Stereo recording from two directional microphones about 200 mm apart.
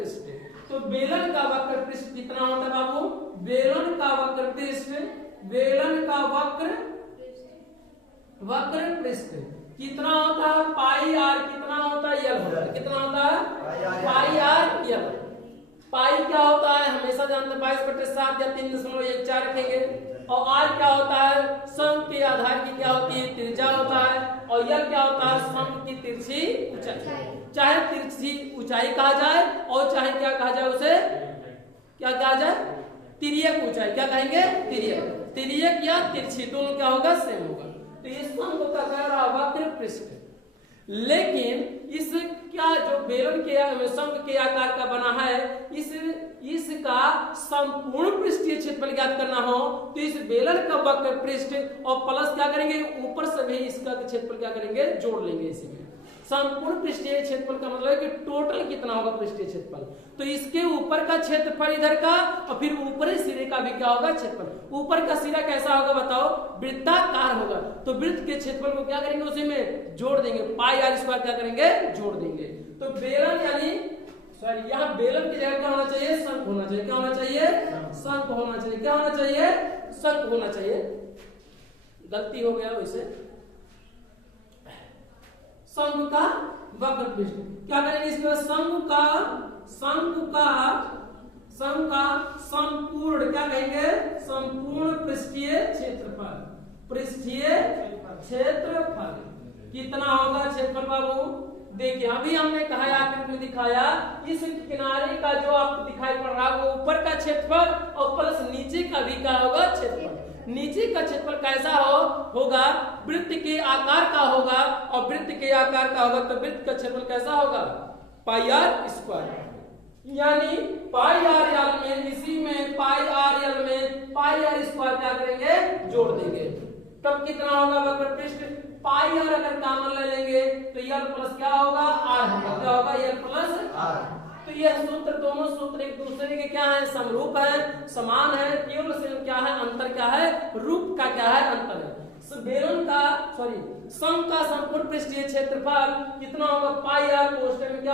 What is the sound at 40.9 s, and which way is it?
A woman's voice, 15° right (ahead or behind).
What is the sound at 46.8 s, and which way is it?
Speech, centre (ahead or behind).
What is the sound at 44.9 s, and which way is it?
Speech, centre (ahead or behind).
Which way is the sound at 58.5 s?
Centre (ahead or behind).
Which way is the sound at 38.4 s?
30° right (ahead or behind).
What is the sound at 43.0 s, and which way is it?
Speech, 5° right (ahead or behind).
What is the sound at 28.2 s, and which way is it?
A woman's voice, 10° right (ahead or behind).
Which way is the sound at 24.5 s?
10° right (ahead or behind).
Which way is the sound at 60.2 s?
5° right (ahead or behind).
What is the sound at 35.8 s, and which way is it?
A woman's voice, 5° right (ahead or behind).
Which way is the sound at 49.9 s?
5° right (ahead or behind).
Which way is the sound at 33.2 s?
10° right (ahead or behind).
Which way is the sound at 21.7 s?
10° right (ahead or behind).